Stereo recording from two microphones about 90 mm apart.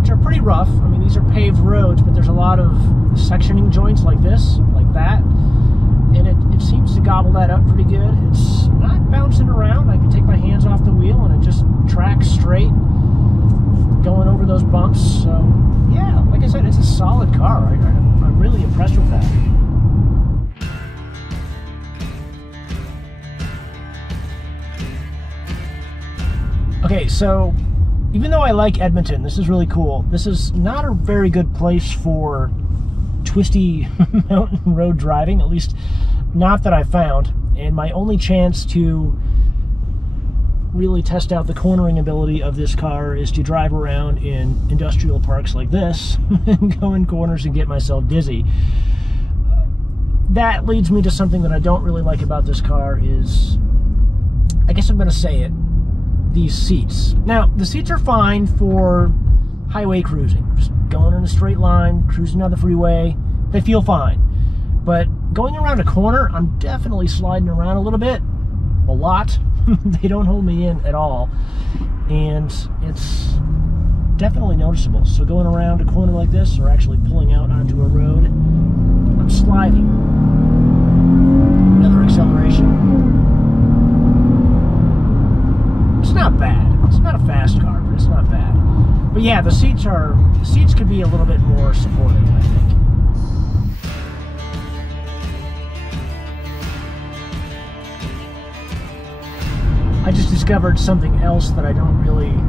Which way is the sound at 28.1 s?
5° right (ahead or behind).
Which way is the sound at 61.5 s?
10° right (ahead or behind).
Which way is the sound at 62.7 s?
10° right (ahead or behind).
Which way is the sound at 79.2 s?
Centre (ahead or behind).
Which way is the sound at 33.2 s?
Centre (ahead or behind).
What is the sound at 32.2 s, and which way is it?
Speech, 20° right (ahead or behind).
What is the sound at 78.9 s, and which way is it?
Vehicle, 15° right (ahead or behind).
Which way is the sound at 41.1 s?
10° right (ahead or behind).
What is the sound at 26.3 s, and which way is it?
Music, centre (ahead or behind).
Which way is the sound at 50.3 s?
5° right (ahead or behind).